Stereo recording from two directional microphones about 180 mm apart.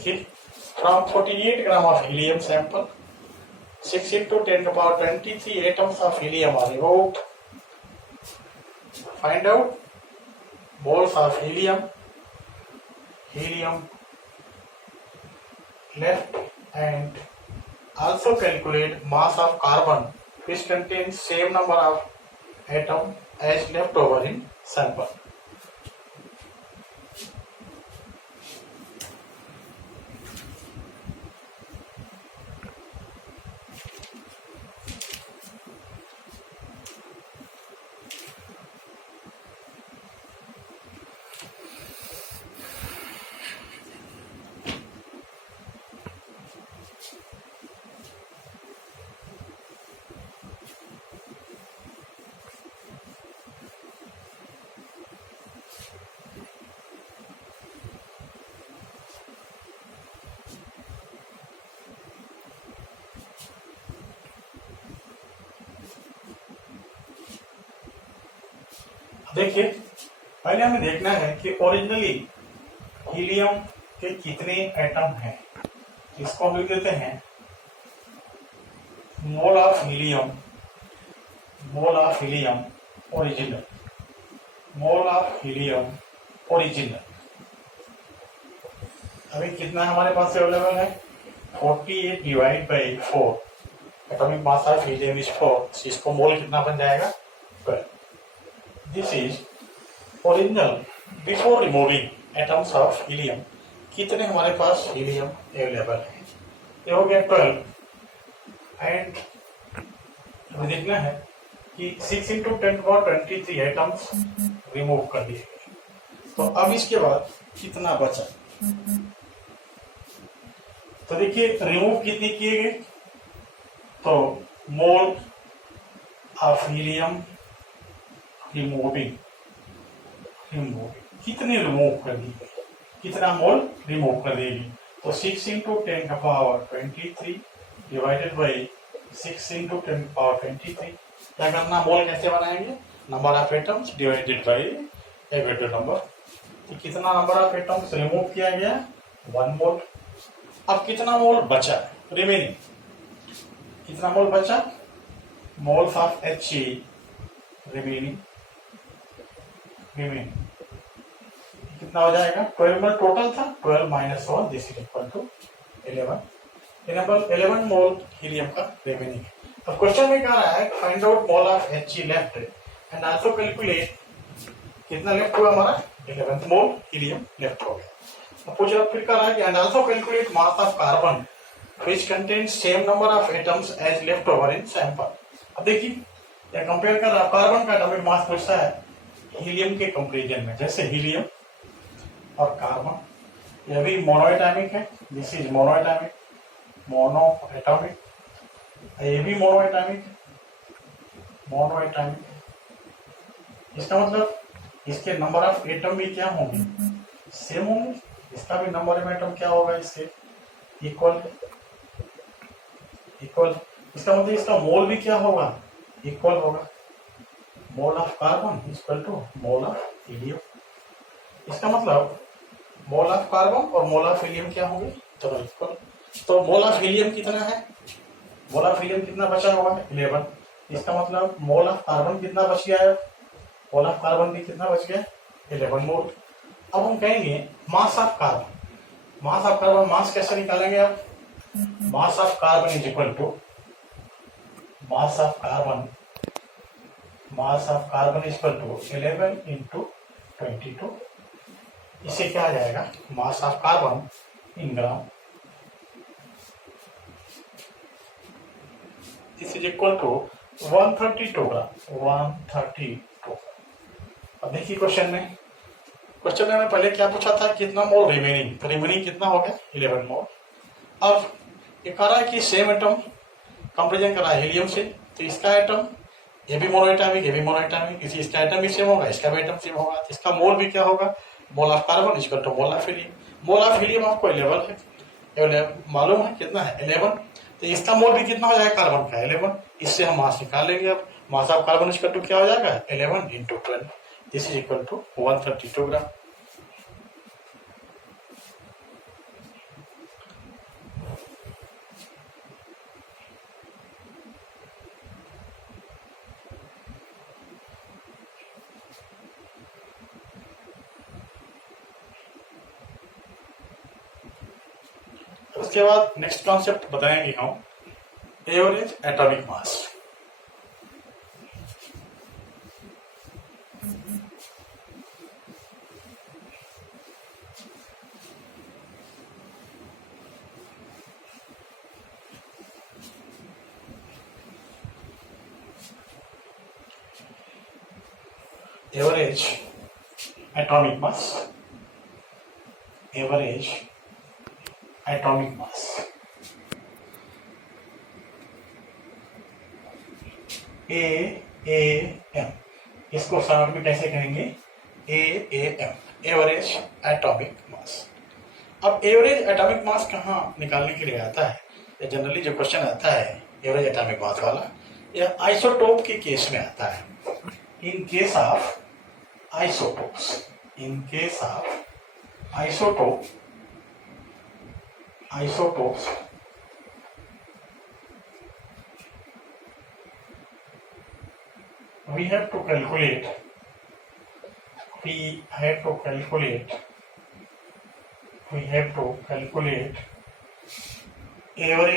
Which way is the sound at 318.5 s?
20° left (ahead or behind).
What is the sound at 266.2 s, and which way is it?
A man's voice, 25° left (ahead or behind).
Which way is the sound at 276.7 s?
25° left (ahead or behind).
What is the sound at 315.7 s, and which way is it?
Speech, 25° left (ahead or behind).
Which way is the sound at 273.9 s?
25° left (ahead or behind).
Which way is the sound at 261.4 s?
10° left (ahead or behind).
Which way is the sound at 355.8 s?
25° left (ahead or behind).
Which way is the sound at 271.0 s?
25° left (ahead or behind).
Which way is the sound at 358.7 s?
25° left (ahead or behind).